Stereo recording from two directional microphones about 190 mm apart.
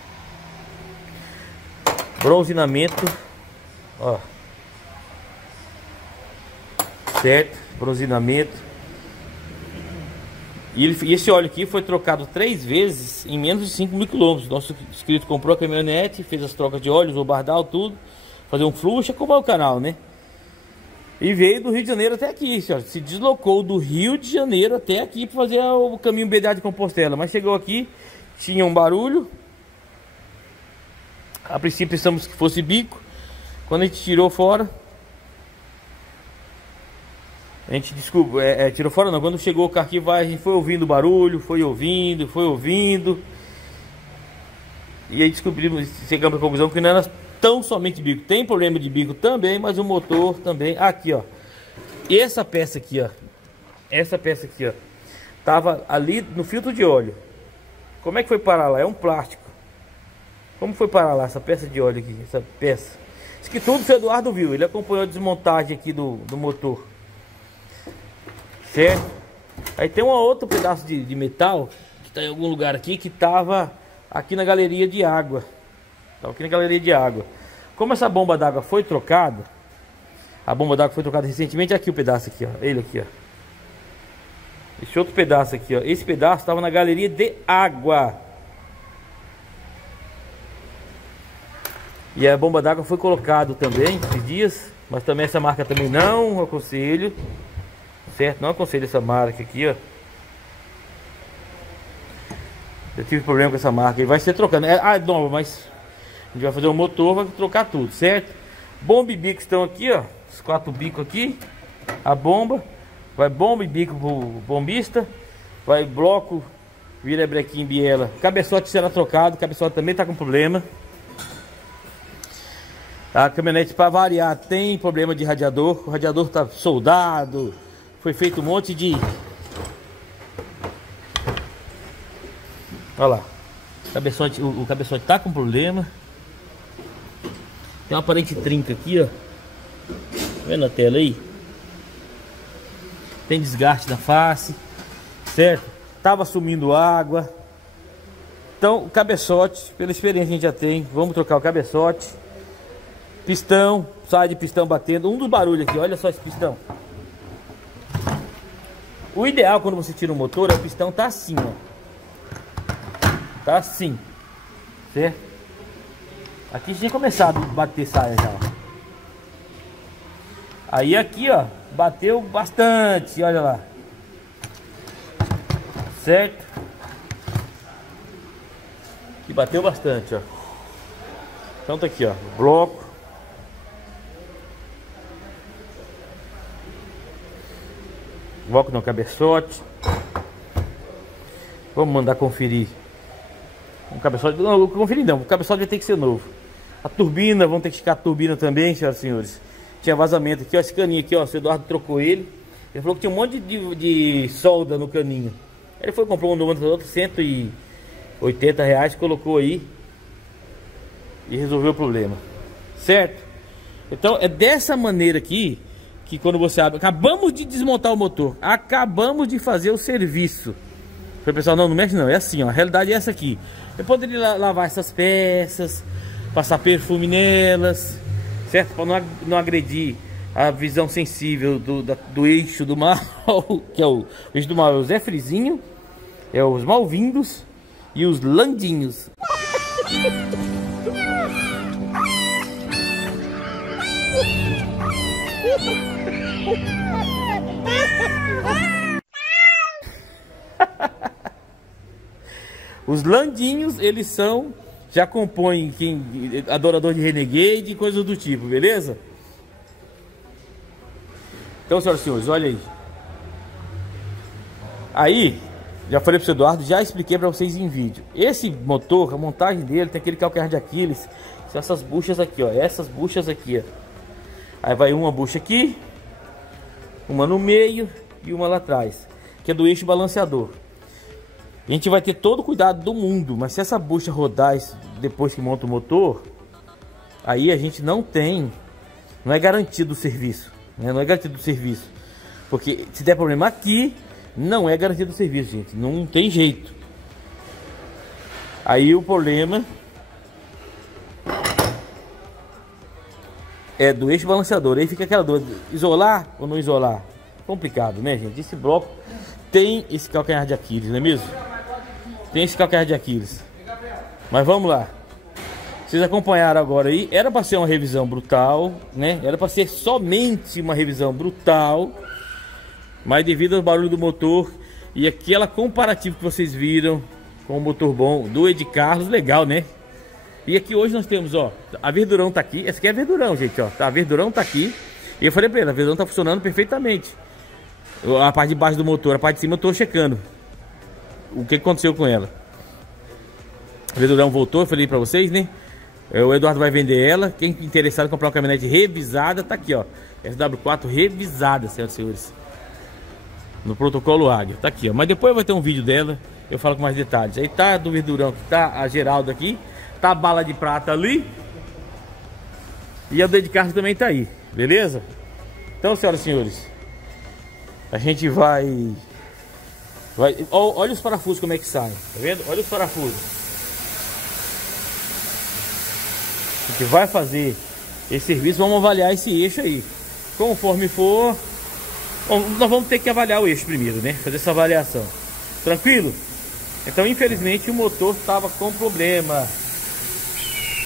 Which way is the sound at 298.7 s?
15° left (ahead or behind).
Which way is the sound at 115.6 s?
15° left (ahead or behind).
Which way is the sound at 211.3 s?
20° left (ahead or behind).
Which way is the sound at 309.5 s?
25° left (ahead or behind).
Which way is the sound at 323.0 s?
25° left (ahead or behind).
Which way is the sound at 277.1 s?
15° left (ahead or behind).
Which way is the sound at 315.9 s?
20° left (ahead or behind).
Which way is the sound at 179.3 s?
25° left (ahead or behind).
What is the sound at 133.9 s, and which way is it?
A man's voice, 20° left (ahead or behind).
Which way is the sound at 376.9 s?
10° left (ahead or behind).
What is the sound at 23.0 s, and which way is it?
Speech, 20° left (ahead or behind).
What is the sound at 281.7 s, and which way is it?
A man's voice, 30° left (ahead or behind).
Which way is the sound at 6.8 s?
20° left (ahead or behind).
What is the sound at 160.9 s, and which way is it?
A man's voice, 15° left (ahead or behind).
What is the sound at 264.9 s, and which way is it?
A man's voice, 25° left (ahead or behind).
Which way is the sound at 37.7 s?
10° left (ahead or behind).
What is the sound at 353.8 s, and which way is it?
A man's voice, 20° left (ahead or behind).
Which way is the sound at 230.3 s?
10° left (ahead or behind).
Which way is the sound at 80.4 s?
20° left (ahead or behind).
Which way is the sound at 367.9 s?
20° left (ahead or behind).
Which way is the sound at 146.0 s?
20° left (ahead or behind).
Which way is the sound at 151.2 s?
15° left (ahead or behind).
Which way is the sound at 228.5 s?
10° left (ahead or behind).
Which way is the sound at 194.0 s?
10° left (ahead or behind).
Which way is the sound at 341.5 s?
20° left (ahead or behind).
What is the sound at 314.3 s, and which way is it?
Speech, 20° left (ahead or behind).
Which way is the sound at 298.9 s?
20° left (ahead or behind).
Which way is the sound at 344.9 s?
20° left (ahead or behind).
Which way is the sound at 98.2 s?
10° left (ahead or behind).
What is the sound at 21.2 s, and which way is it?
Speech, 15° left (ahead or behind).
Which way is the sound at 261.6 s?
15° left (ahead or behind).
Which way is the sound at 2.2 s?
10° left (ahead or behind).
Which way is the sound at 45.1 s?
15° left (ahead or behind).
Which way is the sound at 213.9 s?
30° left (ahead or behind).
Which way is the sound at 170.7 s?
15° left (ahead or behind).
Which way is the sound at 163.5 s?
10° left (ahead or behind).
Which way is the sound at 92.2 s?
10° left (ahead or behind).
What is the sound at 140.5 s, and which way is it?
Speech, 30° left (ahead or behind).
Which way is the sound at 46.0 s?
20° left (ahead or behind).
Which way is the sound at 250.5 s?
5° left (ahead or behind).